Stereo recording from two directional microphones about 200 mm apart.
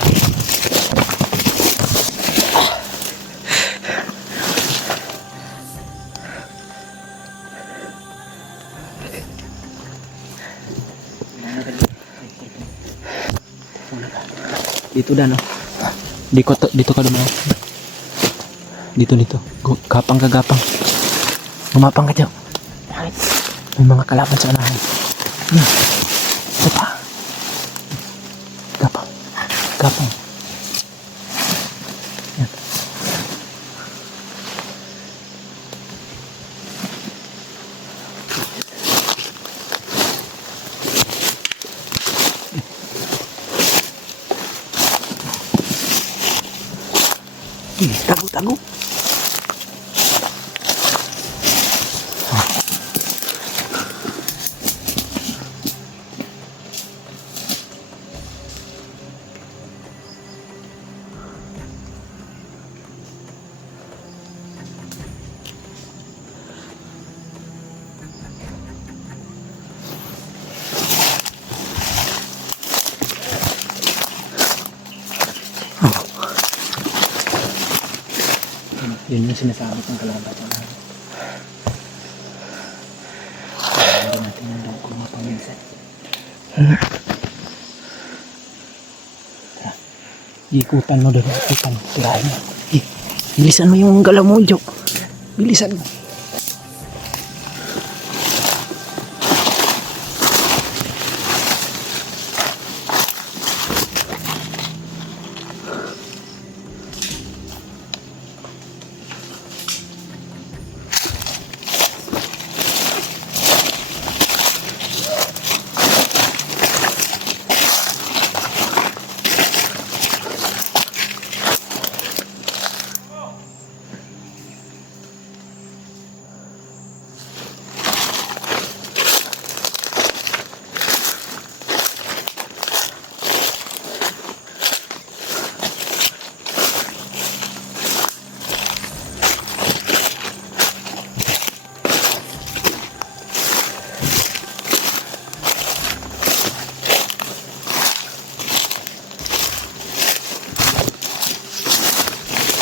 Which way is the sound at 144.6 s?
25° left (ahead or behind).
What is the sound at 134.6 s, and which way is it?
Walk, 25° left (ahead or behind).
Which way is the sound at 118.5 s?
25° left (ahead or behind).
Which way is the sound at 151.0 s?
25° left (ahead or behind).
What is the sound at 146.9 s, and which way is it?
Crushing, 30° left (ahead or behind).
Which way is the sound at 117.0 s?
40° left (ahead or behind).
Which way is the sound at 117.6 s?
20° left (ahead or behind).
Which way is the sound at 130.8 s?
15° left (ahead or behind).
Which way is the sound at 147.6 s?
15° left (ahead or behind).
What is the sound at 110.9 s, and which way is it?
Walk, 50° left (ahead or behind).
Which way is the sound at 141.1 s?
35° left (ahead or behind).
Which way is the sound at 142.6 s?
30° left (ahead or behind).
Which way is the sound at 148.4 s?
30° left (ahead or behind).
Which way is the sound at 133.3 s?
30° left (ahead or behind).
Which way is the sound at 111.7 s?
30° left (ahead or behind).